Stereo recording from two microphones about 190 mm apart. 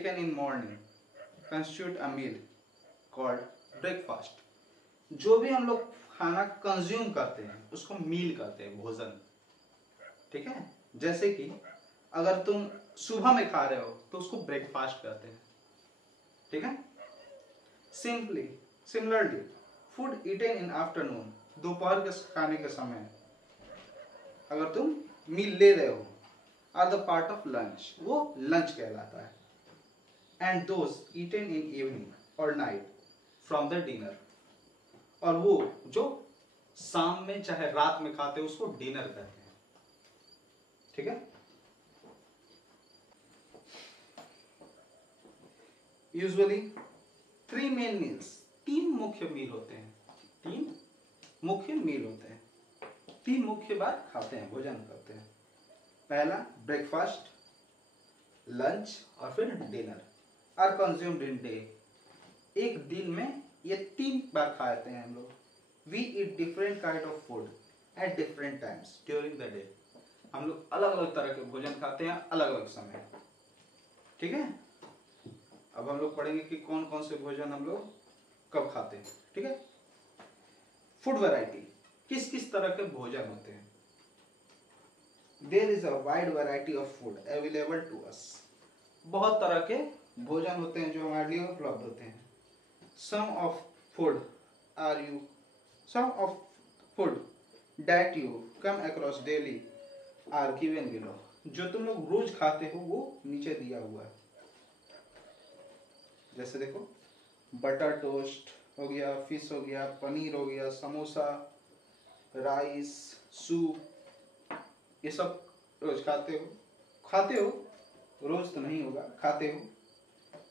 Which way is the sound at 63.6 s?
10° left (ahead or behind).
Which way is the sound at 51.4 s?
5° left (ahead or behind).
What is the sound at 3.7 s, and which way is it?
Speech, 60° right (ahead or behind).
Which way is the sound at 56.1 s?
10° left (ahead or behind).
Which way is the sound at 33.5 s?
Centre (ahead or behind).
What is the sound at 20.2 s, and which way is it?
Speech, 5° left (ahead or behind).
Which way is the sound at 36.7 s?
Centre (ahead or behind).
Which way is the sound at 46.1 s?
Centre (ahead or behind).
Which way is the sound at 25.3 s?
Centre (ahead or behind).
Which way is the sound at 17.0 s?
60° right (ahead or behind).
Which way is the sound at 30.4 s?
5° left (ahead or behind).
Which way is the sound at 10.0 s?
60° right (ahead or behind).